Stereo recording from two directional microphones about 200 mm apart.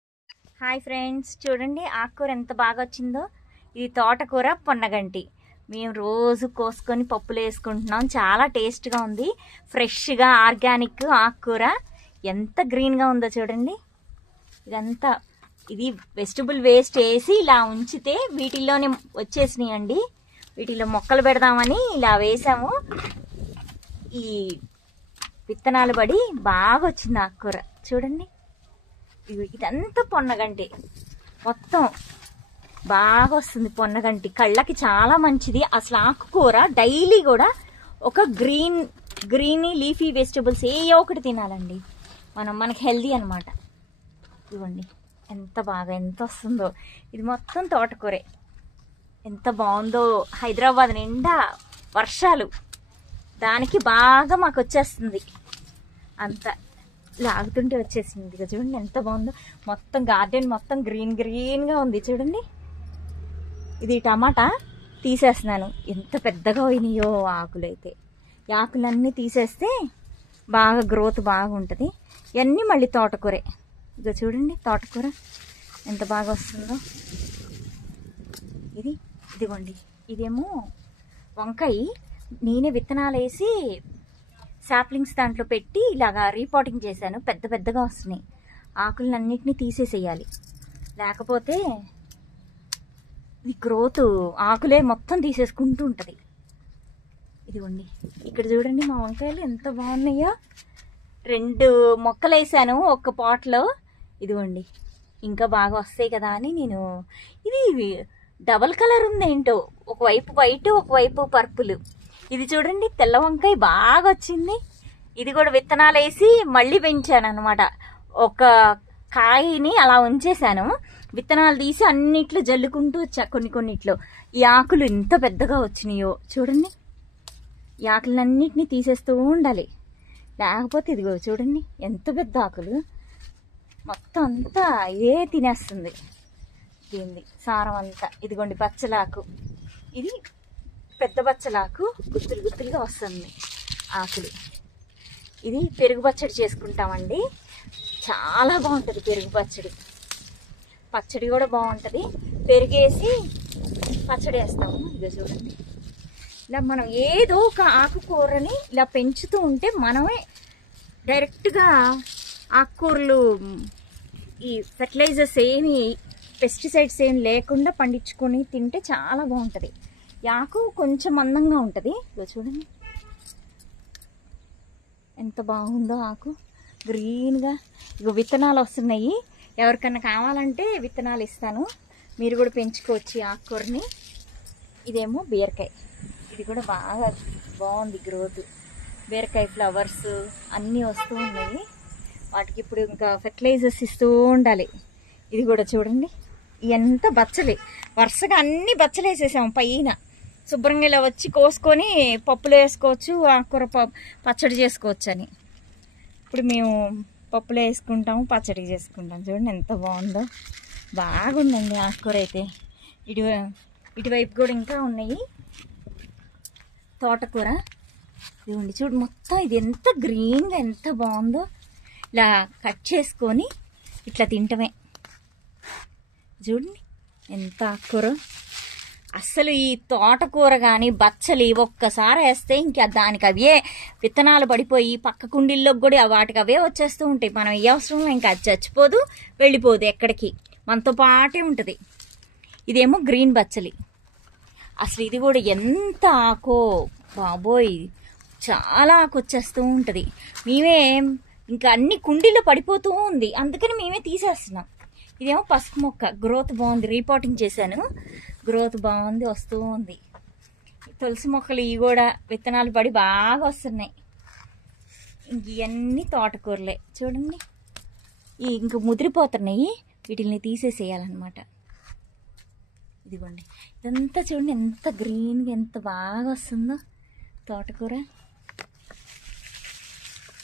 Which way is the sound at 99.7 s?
35° left (ahead or behind).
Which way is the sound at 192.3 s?
50° left (ahead or behind).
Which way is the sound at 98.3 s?
25° left (ahead or behind).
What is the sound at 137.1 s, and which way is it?
Speech, 15° left (ahead or behind).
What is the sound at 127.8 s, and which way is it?
A woman's voice, 15° left (ahead or behind).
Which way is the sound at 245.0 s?
35° right (ahead or behind).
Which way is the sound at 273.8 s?
30° right (ahead or behind).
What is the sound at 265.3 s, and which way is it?
Speech, 40° right (ahead or behind).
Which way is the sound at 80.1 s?
15° left (ahead or behind).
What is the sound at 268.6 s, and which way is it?
Speech, 20° right (ahead or behind).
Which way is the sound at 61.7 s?
25° left (ahead or behind).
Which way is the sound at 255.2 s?
40° right (ahead or behind).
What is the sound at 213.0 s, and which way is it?
Speech, 50° left (ahead or behind).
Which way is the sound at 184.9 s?
25° left (ahead or behind).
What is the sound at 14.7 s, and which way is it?
Speech, 25° left (ahead or behind).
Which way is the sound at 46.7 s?
10° left (ahead or behind).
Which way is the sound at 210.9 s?
50° left (ahead or behind).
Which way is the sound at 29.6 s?
10° left (ahead or behind).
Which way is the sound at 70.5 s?
10° left (ahead or behind).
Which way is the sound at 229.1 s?
40° right (ahead or behind).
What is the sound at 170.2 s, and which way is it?
Speech, 35° left (ahead or behind).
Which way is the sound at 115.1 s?
10° left (ahead or behind).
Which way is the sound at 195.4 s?
25° left (ahead or behind).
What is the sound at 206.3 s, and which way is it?
Speech, 55° left (ahead or behind).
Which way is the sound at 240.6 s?
30° right (ahead or behind).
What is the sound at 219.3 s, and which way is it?
A woman's voice, 45° right (ahead or behind).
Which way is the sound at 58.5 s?
20° left (ahead or behind).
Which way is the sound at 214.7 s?
35° left (ahead or behind).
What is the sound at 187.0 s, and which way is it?
Speech, 30° left (ahead or behind).